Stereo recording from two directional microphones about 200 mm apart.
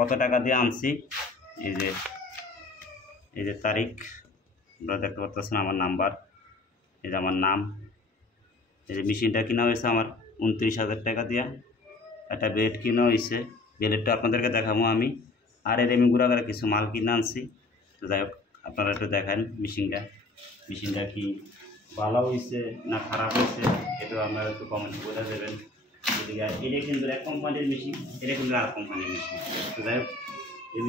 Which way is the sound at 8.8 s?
45° left (ahead or behind).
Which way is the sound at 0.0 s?
40° left (ahead or behind).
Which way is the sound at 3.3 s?
40° left (ahead or behind).